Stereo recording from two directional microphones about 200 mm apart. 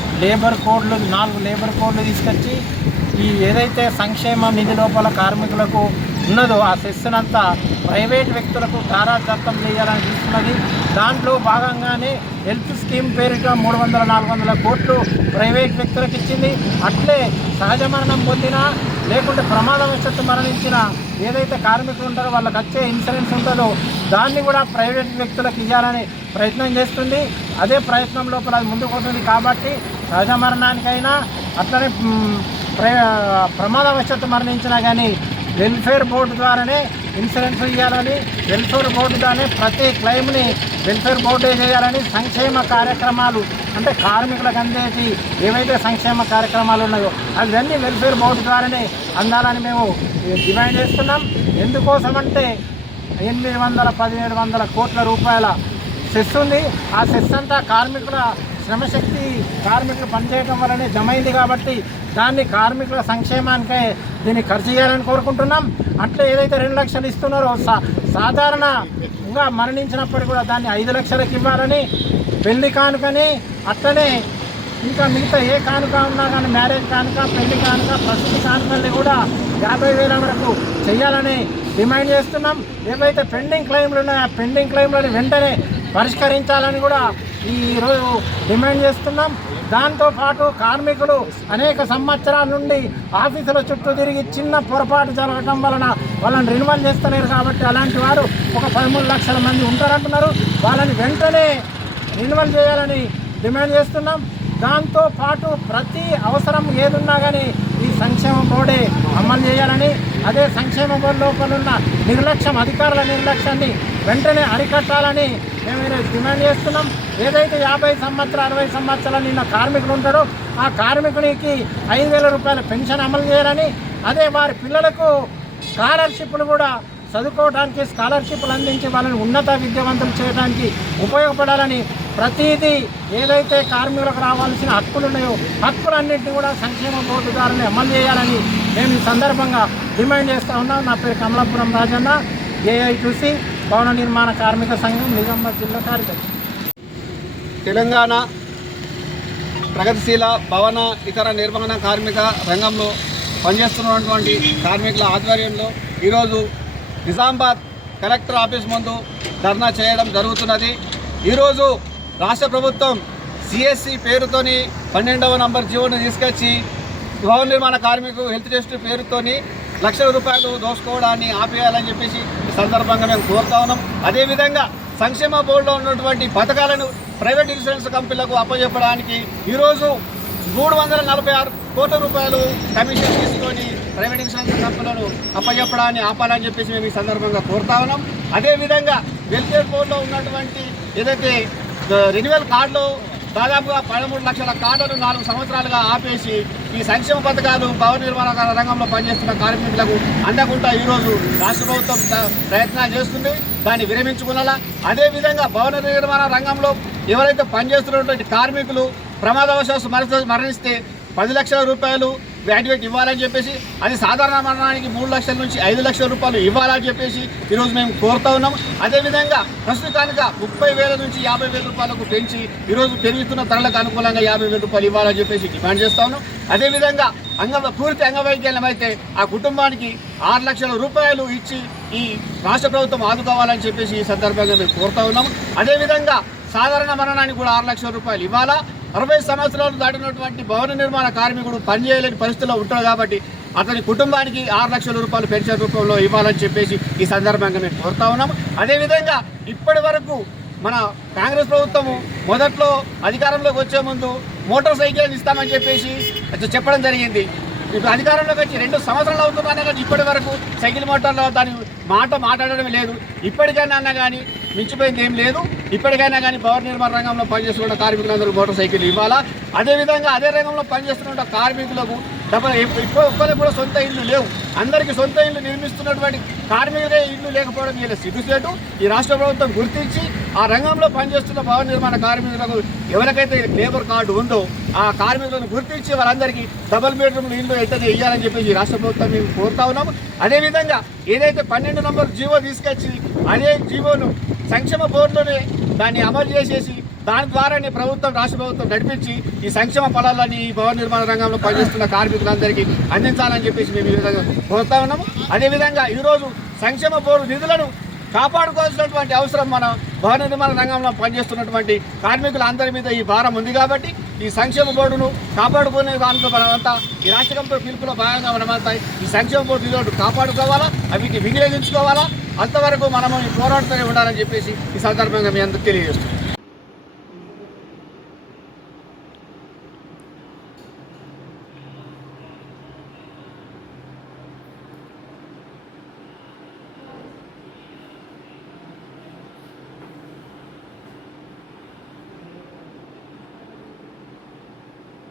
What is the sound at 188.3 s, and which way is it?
Speech, 10° right (ahead or behind).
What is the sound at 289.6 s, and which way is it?
Speech, 5° right (ahead or behind).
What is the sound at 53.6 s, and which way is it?
Speech, 15° left (ahead or behind).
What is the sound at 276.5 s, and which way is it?
Speech, centre (ahead or behind).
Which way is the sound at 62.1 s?
5° left (ahead or behind).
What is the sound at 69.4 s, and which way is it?
Speech, 10° left (ahead or behind).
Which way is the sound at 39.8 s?
15° left (ahead or behind).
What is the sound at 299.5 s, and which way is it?
Speech, 5° right (ahead or behind).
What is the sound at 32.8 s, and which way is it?
Speech, 10° left (ahead or behind).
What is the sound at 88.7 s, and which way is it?
Speech, 10° left (ahead or behind).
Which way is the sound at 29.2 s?
10° left (ahead or behind).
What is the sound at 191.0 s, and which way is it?
A man's voice, 5° right (ahead or behind).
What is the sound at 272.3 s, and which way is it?
A man's voice, centre (ahead or behind).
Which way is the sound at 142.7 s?
10° left (ahead or behind).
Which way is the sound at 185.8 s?
5° right (ahead or behind).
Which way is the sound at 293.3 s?
5° right (ahead or behind).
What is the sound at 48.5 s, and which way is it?
Speech, 10° left (ahead or behind).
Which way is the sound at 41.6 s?
10° left (ahead or behind).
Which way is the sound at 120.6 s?
10° left (ahead or behind).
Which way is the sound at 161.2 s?
Centre (ahead or behind).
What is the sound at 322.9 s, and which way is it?
Speech, 20° right (ahead or behind).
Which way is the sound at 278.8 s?
5° right (ahead or behind).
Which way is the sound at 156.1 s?
25° right (ahead or behind).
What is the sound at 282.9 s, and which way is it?
Speech, 5° right (ahead or behind).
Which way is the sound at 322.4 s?
Centre (ahead or behind).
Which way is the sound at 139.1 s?
5° left (ahead or behind).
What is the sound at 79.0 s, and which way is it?
Speech, 10° left (ahead or behind).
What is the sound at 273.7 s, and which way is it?
A man's voice, 5° right (ahead or behind).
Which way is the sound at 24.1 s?
10° left (ahead or behind).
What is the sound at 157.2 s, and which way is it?
Speech, 5° right (ahead or behind).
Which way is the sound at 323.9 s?
Centre (ahead or behind).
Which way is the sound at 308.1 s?
Centre (ahead or behind).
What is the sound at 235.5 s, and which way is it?
A man's voice, centre (ahead or behind).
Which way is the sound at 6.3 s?
Centre (ahead or behind).